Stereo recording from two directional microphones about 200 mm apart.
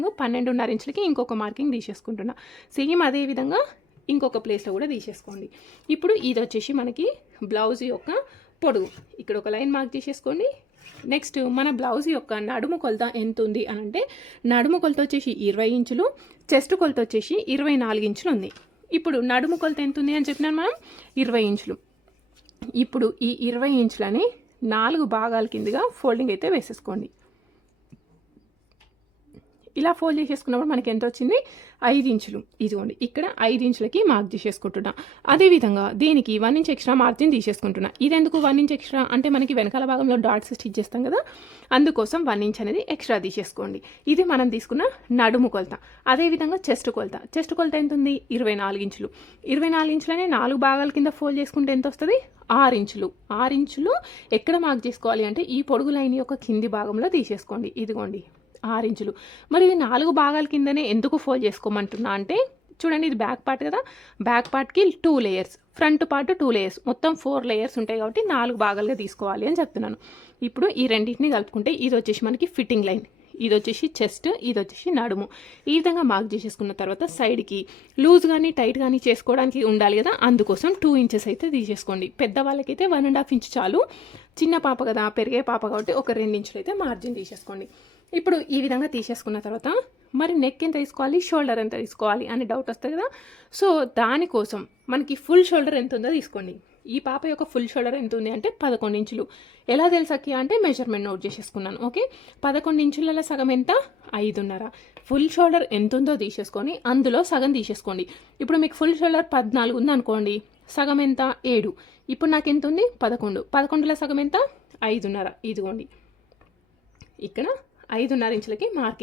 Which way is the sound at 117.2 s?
40° left (ahead or behind).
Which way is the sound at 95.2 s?
30° left (ahead or behind).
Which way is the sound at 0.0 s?
5° left (ahead or behind).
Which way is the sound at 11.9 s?
10° left (ahead or behind).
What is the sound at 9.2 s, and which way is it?
A woman's voice, 45° left (ahead or behind).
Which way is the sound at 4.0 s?
40° left (ahead or behind).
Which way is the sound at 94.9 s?
15° left (ahead or behind).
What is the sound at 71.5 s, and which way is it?
A woman's voice, 35° left (ahead or behind).